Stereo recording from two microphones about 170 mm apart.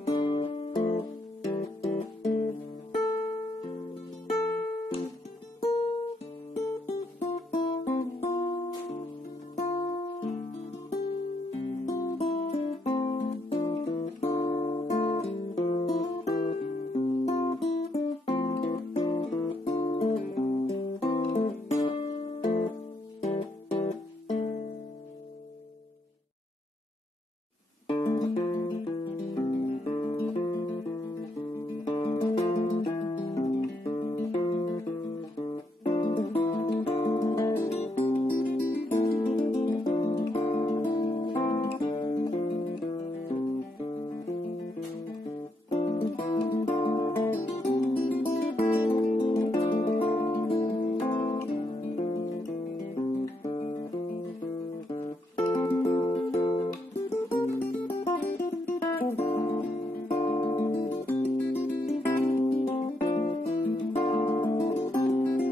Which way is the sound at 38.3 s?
50° left (ahead or behind).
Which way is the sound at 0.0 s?
25° left (ahead or behind).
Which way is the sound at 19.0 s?
25° left (ahead or behind).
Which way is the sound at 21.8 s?
35° left (ahead or behind).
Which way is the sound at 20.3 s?
40° left (ahead or behind).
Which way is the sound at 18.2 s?
30° left (ahead or behind).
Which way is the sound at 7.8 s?
20° left (ahead or behind).